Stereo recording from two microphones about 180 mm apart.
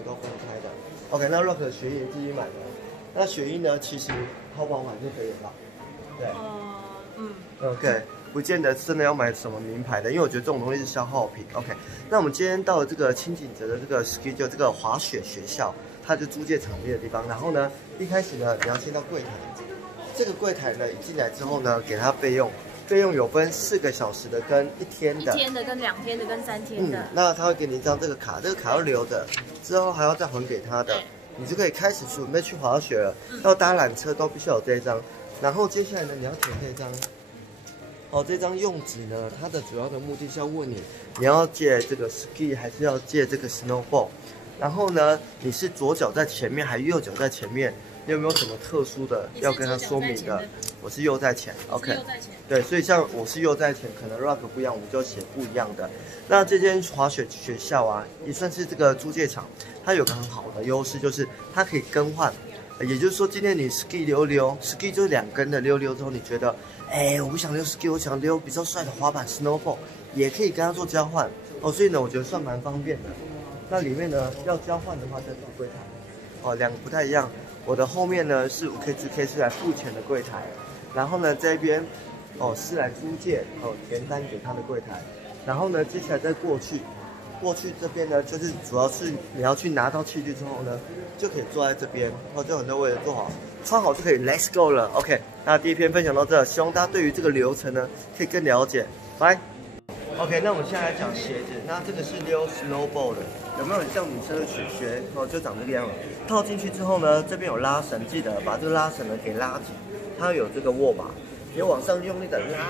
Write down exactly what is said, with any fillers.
都分开的。OK， 那 Rock 的雪衣自己买的，那雪衣呢，其实淘宝买就可以了。对。哦，嗯。OK， 不见得真的要买什么名牌的，因为我觉得这种东西是消耗品。OK， 那我们今天到了这个清景泽的这个 ski 就这个滑雪学校，它就租借场地的地方。然后呢，一开始呢，你要先到柜台。 这个柜台呢，一进来之后呢，给他费用，费用有分四个小时的跟一天的，一天的跟两天的跟三天的。嗯，那他会给你一张这个卡，这个卡要留着，之后还要再还给他的，你就可以开始准备去滑雪了。嗯、要搭缆车都必须有这一张，然后接下来呢，你要填这张。哦，这张用纸呢，它的主要的目的是要问你，你要借这个 ski 还是要借这个 snowboard？ 然后呢，你是左脚在前面还是右脚在前面？ 你有没有什么特殊的要跟他说明的？我是右在前 ，OK， 对，所以像我是右在前，可能 Rock 不一样，我们就写不一样的。那这间滑雪学校啊，也算是这个租借场，它有个很好的优势，就是它可以更换。也就是说，今天你 ski 溜溜 ，ski 就是两根的溜溜之后，你觉得，哎，我不想溜 ski， 我想溜比较帅的滑板 snowboard， 也可以跟他做交换哦。所以呢，我觉得算蛮方便的。那里面呢，要交换的话，在这个柜台，哦，两个不太一样。 我的后面呢是五 K 四 K 是来付钱的柜台，然后呢这边哦是来租借哦填单给他的柜台，然后呢接下来再过去，过去这边呢就是主要是你要去拿到器具之后呢，就可以坐在这边，哦就很多位置坐好，穿好就可以 Let's go 了。OK， 那第一篇分享到这，希望大家对于这个流程呢可以更了解。拜。OK， 那我们现在来讲鞋子，那这个是溜 snowboard 的，有没有很像女生的雪靴？哦，就长这个样子。套进去之后呢，这边有拉绳，记得把这个拉绳呢给拉紧，它有这个握把，你往上用力的拉。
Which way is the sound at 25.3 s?
20° left (ahead or behind).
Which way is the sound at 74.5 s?
15° right (ahead or behind).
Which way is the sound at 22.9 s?
10° right (ahead or behind).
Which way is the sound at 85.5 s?
10° right (ahead or behind).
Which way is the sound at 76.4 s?
20° right (ahead or behind).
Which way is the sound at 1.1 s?
25° right (ahead or behind).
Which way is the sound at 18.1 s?
20° right (ahead or behind).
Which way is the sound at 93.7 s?
15° right (ahead or behind).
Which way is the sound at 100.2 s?
5° left (ahead or behind).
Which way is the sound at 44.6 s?
5° right (ahead or behind).